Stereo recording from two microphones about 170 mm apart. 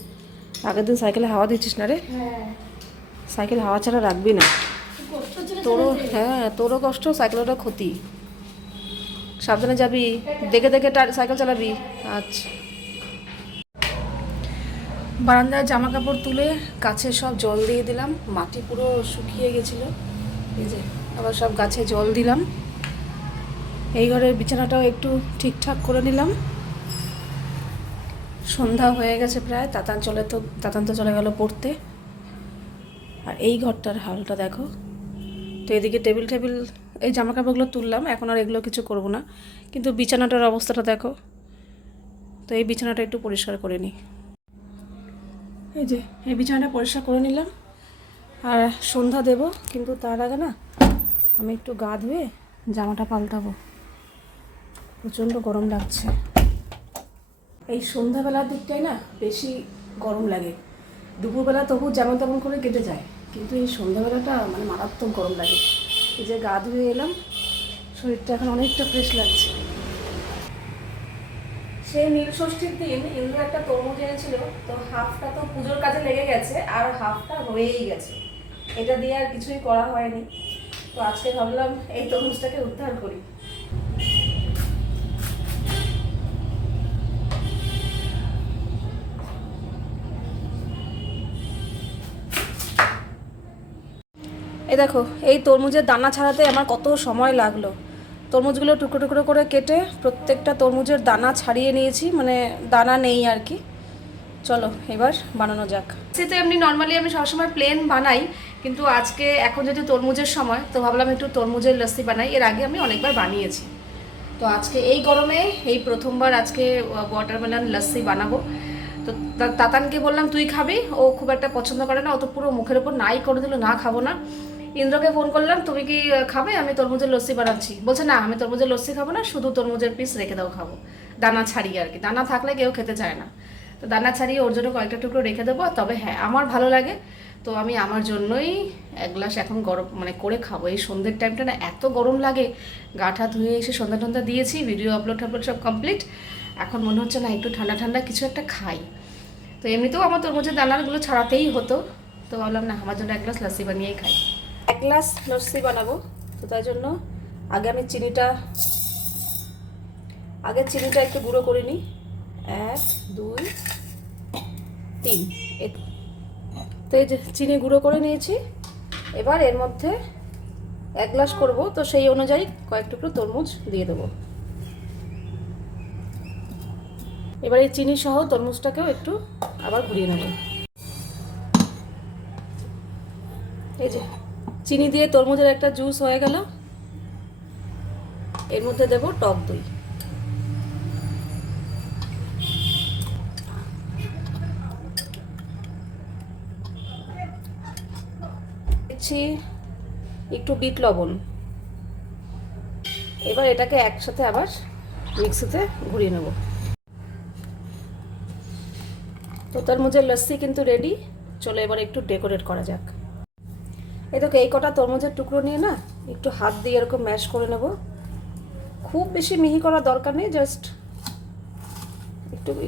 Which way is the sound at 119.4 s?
Centre (ahead or behind).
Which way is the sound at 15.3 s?
Centre (ahead or behind).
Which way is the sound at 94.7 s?
5° left (ahead or behind).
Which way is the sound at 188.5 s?
30° left (ahead or behind).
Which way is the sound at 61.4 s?
20° right (ahead or behind).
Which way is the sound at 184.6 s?
25° left (ahead or behind).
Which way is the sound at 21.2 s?
10° left (ahead or behind).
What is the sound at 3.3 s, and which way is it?
Speech, centre (ahead or behind).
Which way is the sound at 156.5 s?
25° left (ahead or behind).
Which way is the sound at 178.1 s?
30° left (ahead or behind).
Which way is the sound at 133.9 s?
10° right (ahead or behind).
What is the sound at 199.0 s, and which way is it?
Music, 25° left (ahead or behind).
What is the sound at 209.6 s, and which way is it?
A woman's voice, 30° left (ahead or behind).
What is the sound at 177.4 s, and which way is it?
A woman's voice, 30° left (ahead or behind).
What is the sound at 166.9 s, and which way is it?
A woman's voice, 30° left (ahead or behind).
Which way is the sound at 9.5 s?
10° left (ahead or behind).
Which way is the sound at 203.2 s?
25° left (ahead or behind).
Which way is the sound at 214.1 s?
25° left (ahead or behind).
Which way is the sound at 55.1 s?
15° left (ahead or behind).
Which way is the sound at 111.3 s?
Centre (ahead or behind).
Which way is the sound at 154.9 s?
30° left (ahead or behind).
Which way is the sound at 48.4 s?
15° left (ahead or behind).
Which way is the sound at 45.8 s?
50° left (ahead or behind).